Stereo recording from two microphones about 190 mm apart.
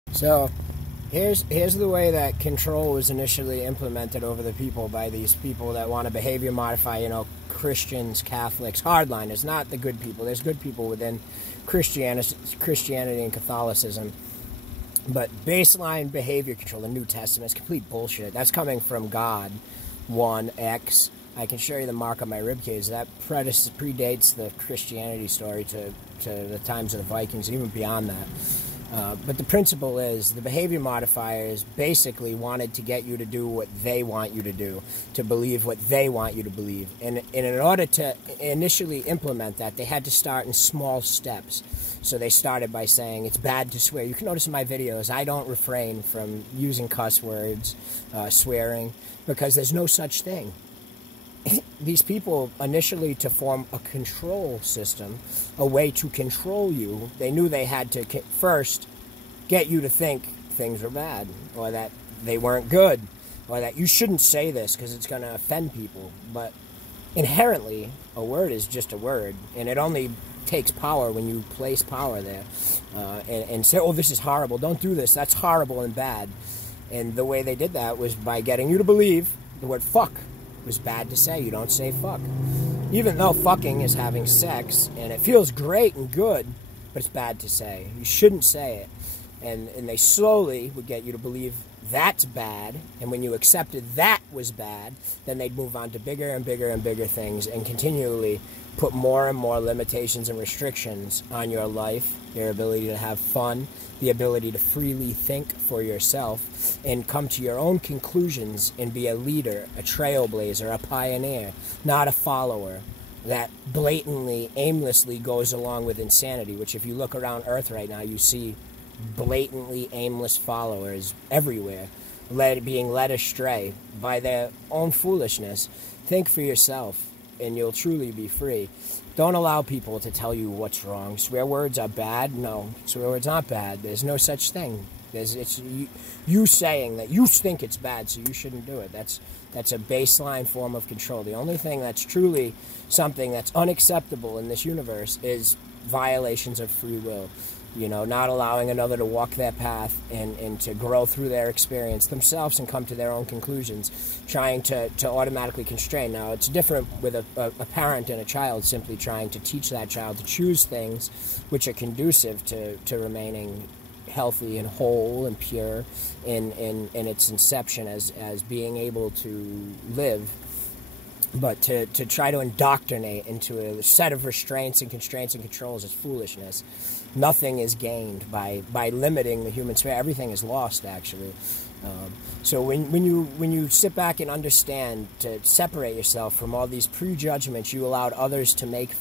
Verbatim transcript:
So here's here's the way that control was initially implemented over the people by these people that want to behavior modify, you know, Christians, Catholics, hardliners, not the good people. There's good people within Christianity, Christianity and Catholicism. But baseline behavior control, the New Testament, is complete bullshit. That's coming from God. One, X. I can show you the mark on my ribcage. That predates the Christianity story to, to the times of the Vikings, even beyond that. Uh, but the principle is the behavior modifiers basically wanted to get you to do what they want you to do, to believe what they want you to believe. And, and in order to initially implement that, they had to start in small steps. So they started by saying it's bad to swear. You can notice in my videos, I don't refrain from using cuss words, uh, swearing, because there's no such thing. These people, initially to form a control system, a way to control you, they knew they had to first get you to think things were bad, or that they weren't good, or that you shouldn't say this because it's going to offend people. But inherently, a word is just a word, and it only takes power when you place power there. Uh, and, and say, oh, this is horrible, don't do this, that's horrible and bad. And the way they did that was by getting you to believe the word fuck was bad to say. You don't say fuck. Even though fucking is having sex, and it feels great and good, but it's bad to say. You shouldn't say it. And, and they slowly would get you to believe that's bad, and when you accepted that was bad, then they'd move on to bigger and bigger and bigger things and continually put more and more limitations and restrictions on your life, your ability to have fun, the ability to freely think for yourself and come to your own conclusions and be a leader, a trailblazer, a pioneer, not a follower that blatantly, aimlessly goes along with insanity, which if you look around Earth right now, you see blatantly aimless followers everywhere, led, being led astray by their own foolishness. Think for yourself, and you'll truly be free. Don't allow people to tell you what's wrong. Swear words are bad? No, swear words aren't bad. There's no such thing. There's, it's you, you saying that you think it's bad, so you shouldn't do it. That's, that's a baseline form of control. The only thing that's truly something that's unacceptable in this universe is violations of free will. You know, not allowing another to walk their path and, and to grow through their experience themselves and come to their own conclusions, trying to, to automatically constrain. Now, it's different with a, a, a parent and a child simply trying to teach that child to choose things which are conducive to, to remaining healthy and whole and pure in, in, in its inception as, as being able to live. But to, to try to indoctrinate into a set of restraints and constraints and controls is foolishness. Nothing is gained by, by limiting the human spirit. Everything is lost, actually. Um, so when, when, you, when you sit back and understand to separate yourself from all these prejudgments you allowed others to make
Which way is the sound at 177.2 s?
15° left (ahead or behind).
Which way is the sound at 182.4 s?
15° left (ahead or behind).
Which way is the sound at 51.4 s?
10° left (ahead or behind).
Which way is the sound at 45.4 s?
25° left (ahead or behind).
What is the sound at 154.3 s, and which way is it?
Speech, 15° left (ahead or behind).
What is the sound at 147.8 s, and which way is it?
Speech, 15° left (ahead or behind).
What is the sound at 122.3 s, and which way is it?
Speech, 10° left (ahead or behind).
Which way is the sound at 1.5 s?
10° left (ahead or behind).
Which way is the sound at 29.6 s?
10° left (ahead or behind).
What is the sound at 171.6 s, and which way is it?
Speech, 15° left (ahead or behind).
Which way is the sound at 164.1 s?
15° left (ahead or behind).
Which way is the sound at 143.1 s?
15° left (ahead or behind).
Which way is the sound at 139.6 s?
15° left (ahead or behind).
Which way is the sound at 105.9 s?
15° left (ahead or behind).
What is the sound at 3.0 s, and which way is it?
Speech, 20° left (ahead or behind).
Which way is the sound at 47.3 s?
15° left (ahead or behind).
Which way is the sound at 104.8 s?
35° left (ahead or behind).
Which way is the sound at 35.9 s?
15° left (ahead or behind).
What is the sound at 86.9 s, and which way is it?
Speech, 10° left (ahead or behind).